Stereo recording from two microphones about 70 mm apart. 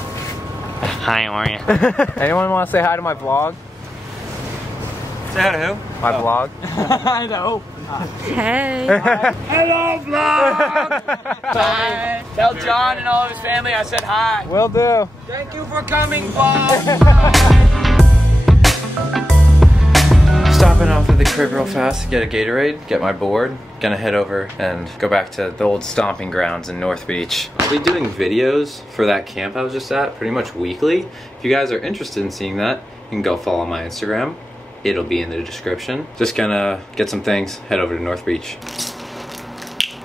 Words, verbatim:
Hi, how are you? Anyone want to say hi to my vlog? Say hi to who? My oh. vlog. I know. Hey. Hello, vlog! Bye. Tell John and all of his family I said hi. Will do. Thank you for coming, vlog. Stopping off at the crib real fast to get a Gatorade, get my board. Gonna head over and go back to the old stomping grounds in North Beach. I'll be doing videos for that camp I was just at pretty much weekly. If you guys are interested in seeing that, you can go follow my Instagram. It'll be in the description. Just gonna get some things, head over to North Beach.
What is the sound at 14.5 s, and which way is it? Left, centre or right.
Speech, left.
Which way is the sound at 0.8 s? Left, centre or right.
Centre.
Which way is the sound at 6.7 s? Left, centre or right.
Left.